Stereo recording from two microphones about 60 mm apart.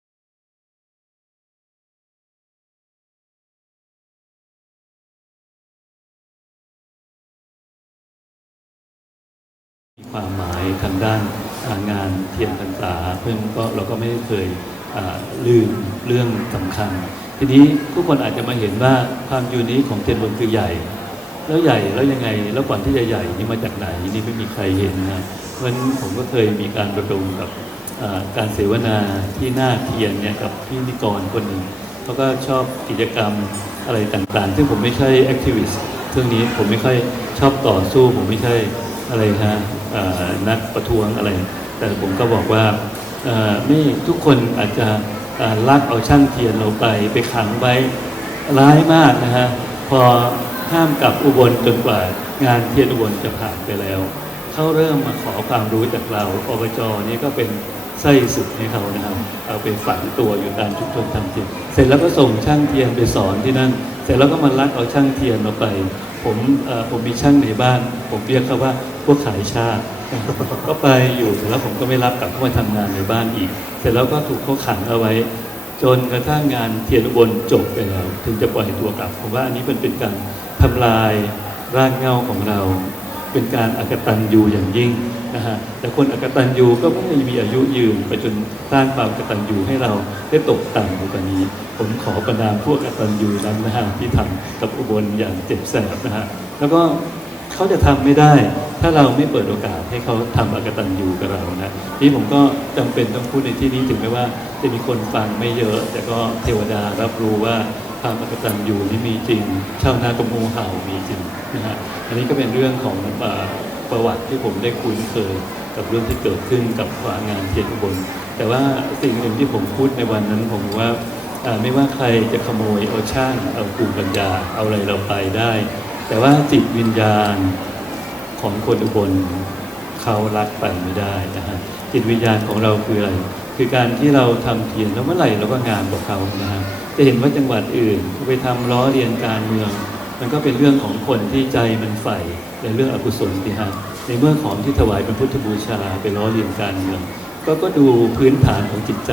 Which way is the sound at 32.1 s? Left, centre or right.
Centre.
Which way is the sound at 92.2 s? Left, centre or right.
Right.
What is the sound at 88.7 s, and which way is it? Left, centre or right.
Speech, right.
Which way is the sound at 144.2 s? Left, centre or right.
Centre.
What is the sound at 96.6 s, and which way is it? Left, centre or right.
A man's voice, centre.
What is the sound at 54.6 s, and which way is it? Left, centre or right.
A man's voice, centre.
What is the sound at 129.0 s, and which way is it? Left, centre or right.
A man's voice, centre.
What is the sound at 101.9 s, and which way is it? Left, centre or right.
Speech, right.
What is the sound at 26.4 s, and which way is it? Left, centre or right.
A man's voice, centre.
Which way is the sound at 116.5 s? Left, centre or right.
Centre.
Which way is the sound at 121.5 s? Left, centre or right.
Centre.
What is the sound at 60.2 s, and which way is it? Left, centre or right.
A man's voice, centre.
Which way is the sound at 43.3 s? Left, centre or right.
Centre.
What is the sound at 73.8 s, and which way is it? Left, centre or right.
A man's voice, centre.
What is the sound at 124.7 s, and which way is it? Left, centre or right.
A man's voice, right.